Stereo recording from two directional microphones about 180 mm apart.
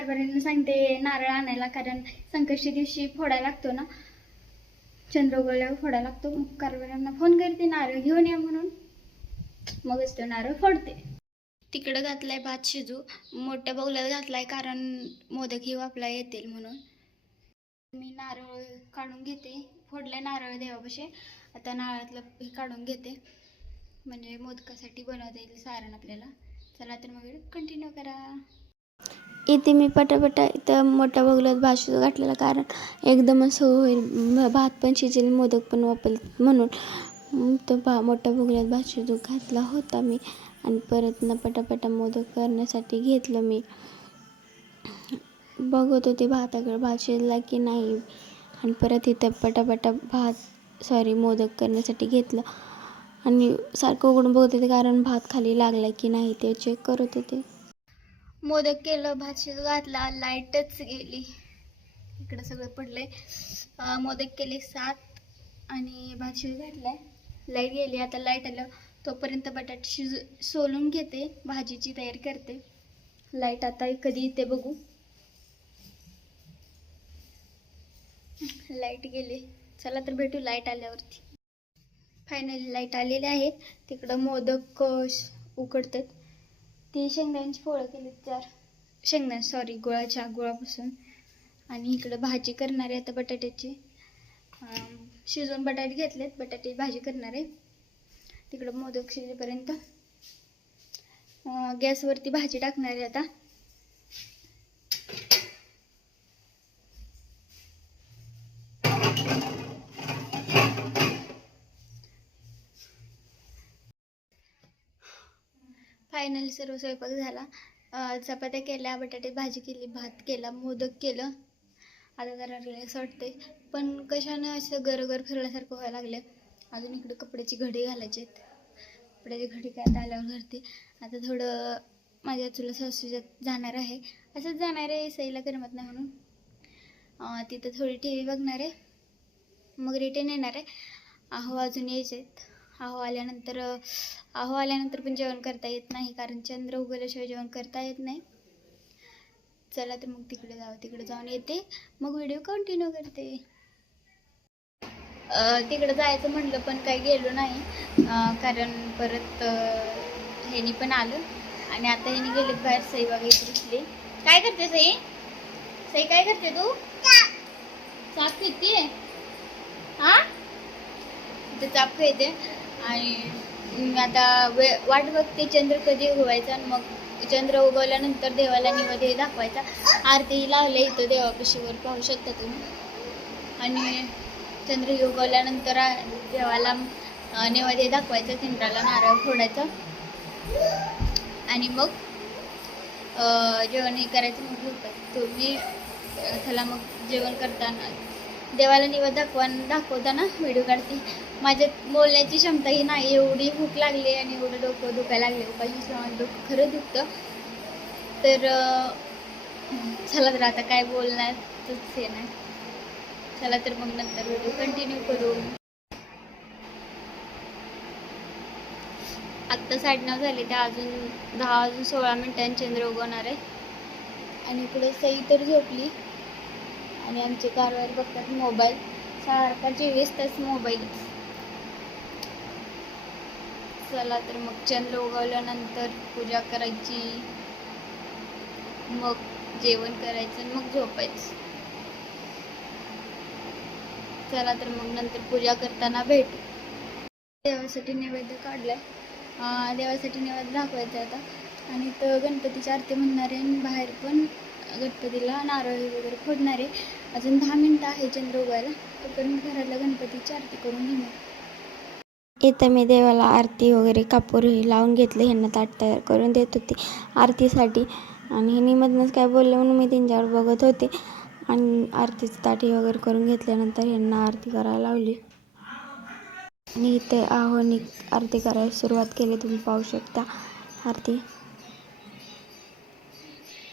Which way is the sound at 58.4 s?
5° right (ahead or behind).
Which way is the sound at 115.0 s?
5° right (ahead or behind).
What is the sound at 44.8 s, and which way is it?
Cough, 25° right (ahead or behind).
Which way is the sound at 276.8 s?
45° right (ahead or behind).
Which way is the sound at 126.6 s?
15° left (ahead or behind).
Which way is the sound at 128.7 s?
Centre (ahead or behind).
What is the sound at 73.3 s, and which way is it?
A woman's voice, 15° right (ahead or behind).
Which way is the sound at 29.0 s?
35° right (ahead or behind).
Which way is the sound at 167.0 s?
Centre (ahead or behind).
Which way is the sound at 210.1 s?
Centre (ahead or behind).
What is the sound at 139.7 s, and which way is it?
A woman's voice, centre (ahead or behind).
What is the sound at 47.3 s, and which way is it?
Speech, 35° right (ahead or behind).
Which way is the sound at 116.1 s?
Centre (ahead or behind).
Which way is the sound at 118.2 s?
Centre (ahead or behind).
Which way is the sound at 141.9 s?
Centre (ahead or behind).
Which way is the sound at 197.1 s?
Centre (ahead or behind).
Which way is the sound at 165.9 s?
15° left (ahead or behind).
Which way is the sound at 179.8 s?
25° right (ahead or behind).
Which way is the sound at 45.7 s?
30° right (ahead or behind).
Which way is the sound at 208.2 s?
Centre (ahead or behind).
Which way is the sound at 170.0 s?
20° left (ahead or behind).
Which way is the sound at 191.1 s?
Centre (ahead or behind).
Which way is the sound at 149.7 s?
Centre (ahead or behind).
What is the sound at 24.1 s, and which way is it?
A woman's voice, centre (ahead or behind).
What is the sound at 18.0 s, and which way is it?
A woman's voice, 10° left (ahead or behind).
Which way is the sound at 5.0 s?
Centre (ahead or behind).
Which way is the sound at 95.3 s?
5° right (ahead or behind).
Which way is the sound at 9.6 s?
Centre (ahead or behind).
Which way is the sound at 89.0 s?
Centre (ahead or behind).